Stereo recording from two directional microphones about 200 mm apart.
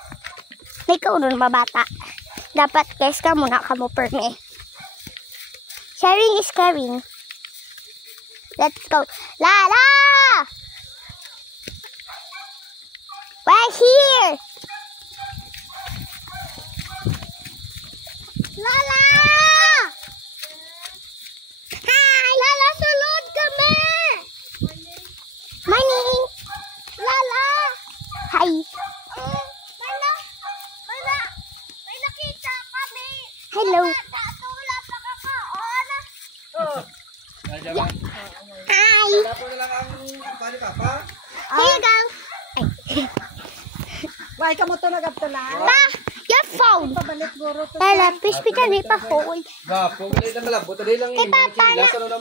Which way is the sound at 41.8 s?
60° left (ahead or behind).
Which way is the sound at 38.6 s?
30° right (ahead or behind).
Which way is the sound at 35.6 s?
Centre (ahead or behind).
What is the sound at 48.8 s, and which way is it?
A child's voice, 10° right (ahead or behind).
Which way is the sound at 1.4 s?
15° right (ahead or behind).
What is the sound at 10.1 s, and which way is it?
Crow, 15° left (ahead or behind).